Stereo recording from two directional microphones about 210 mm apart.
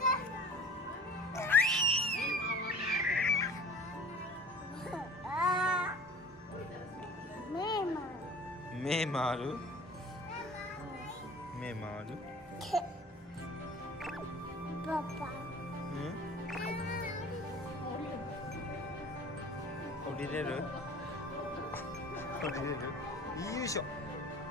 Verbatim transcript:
मैं मारू मैं मारू पापा降りれる降りれるよいしょ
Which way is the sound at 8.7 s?
5° left (ahead or behind).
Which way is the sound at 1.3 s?
10° left (ahead or behind).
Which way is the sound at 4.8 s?
5° right (ahead or behind).